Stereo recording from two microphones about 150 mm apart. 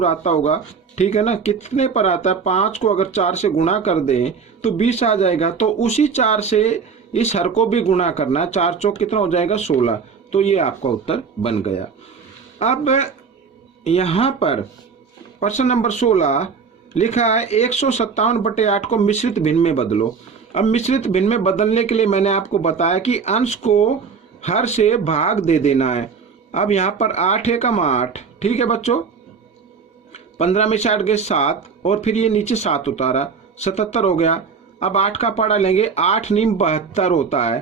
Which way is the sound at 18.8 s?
50° left (ahead or behind).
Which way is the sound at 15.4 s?
50° left (ahead or behind).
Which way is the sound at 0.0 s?
50° left (ahead or behind).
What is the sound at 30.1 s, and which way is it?
Speech, 45° left (ahead or behind).